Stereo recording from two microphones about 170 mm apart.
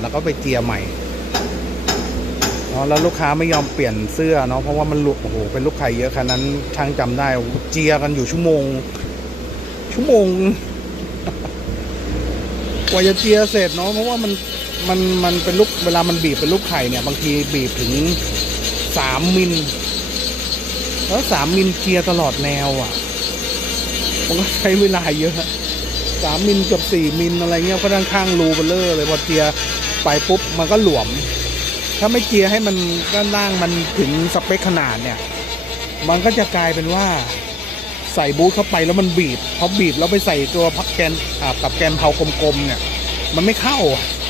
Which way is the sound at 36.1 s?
35° left (ahead or behind).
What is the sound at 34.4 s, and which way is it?
Speech, 40° left (ahead or behind).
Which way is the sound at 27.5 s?
10° right (ahead or behind).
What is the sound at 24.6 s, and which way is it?
Speech, 5° right (ahead or behind).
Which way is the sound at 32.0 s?
10° right (ahead or behind).